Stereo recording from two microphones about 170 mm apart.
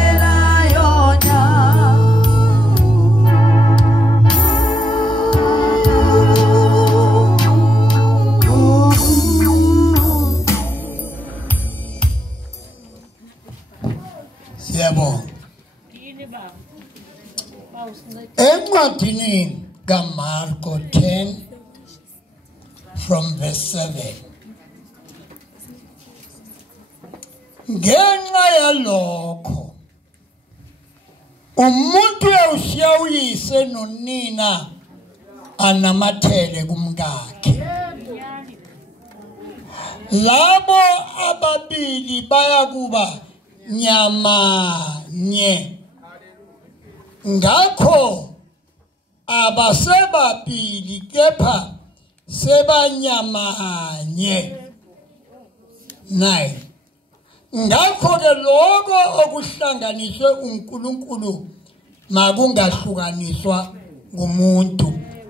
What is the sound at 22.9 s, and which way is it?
A man's voice, 35° left (ahead or behind).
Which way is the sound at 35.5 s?
30° left (ahead or behind).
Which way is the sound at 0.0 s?
25° left (ahead or behind).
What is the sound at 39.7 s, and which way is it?
A man's voice, 35° left (ahead or behind).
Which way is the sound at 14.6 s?
30° left (ahead or behind).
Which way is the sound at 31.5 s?
35° left (ahead or behind).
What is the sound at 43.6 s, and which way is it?
Speech, 30° left (ahead or behind).